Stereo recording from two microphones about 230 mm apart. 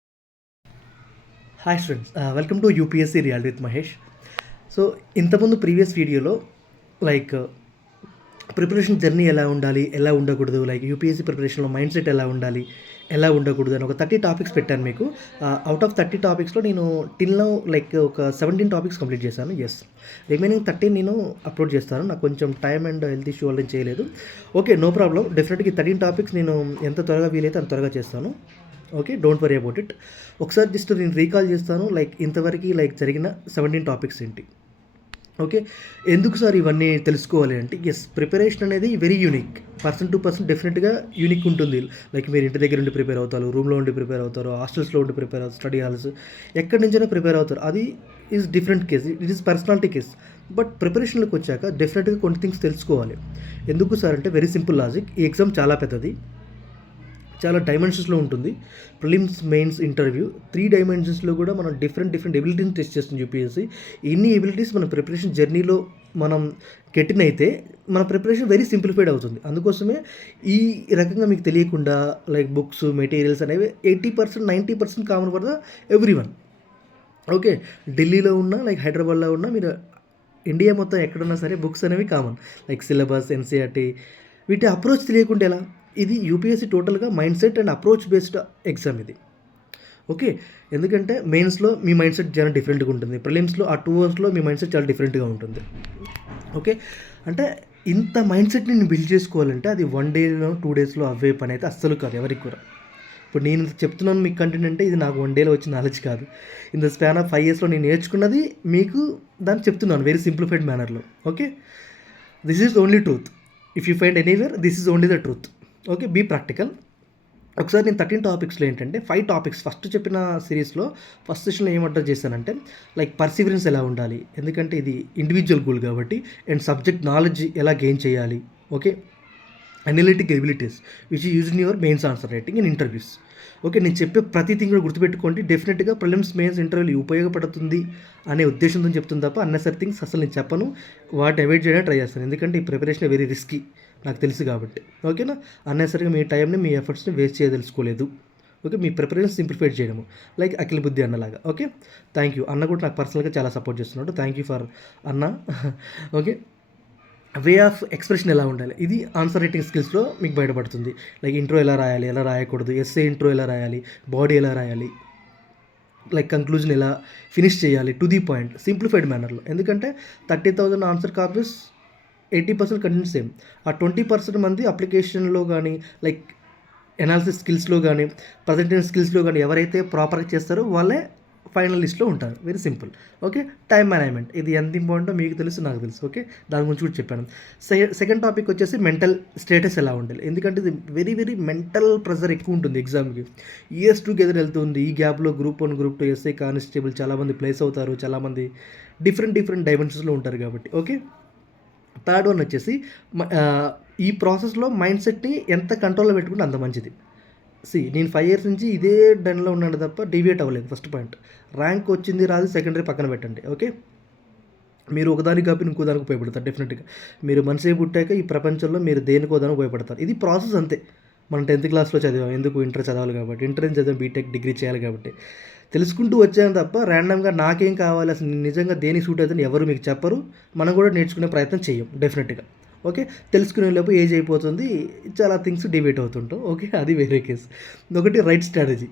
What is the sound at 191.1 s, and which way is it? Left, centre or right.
Speech, centre.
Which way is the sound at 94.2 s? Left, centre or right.
Centre.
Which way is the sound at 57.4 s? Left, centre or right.
Centre.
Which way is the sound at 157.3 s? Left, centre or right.
Centre.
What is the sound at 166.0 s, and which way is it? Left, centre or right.
Speech, centre.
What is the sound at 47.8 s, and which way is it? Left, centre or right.
Speech, centre.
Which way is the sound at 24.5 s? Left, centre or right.
Centre.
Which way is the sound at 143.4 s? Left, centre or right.
Centre.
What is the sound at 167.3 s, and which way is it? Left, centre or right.
Speech, centre.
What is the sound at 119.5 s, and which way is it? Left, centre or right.
Speech, centre.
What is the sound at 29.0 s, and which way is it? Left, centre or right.
Speech, centre.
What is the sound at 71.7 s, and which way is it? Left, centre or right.
Speech, centre.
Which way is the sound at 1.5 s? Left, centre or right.
Centre.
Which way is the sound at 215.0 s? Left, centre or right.
Centre.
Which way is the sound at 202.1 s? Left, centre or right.
Centre.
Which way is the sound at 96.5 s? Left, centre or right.
Centre.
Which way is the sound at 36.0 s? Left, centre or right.
Centre.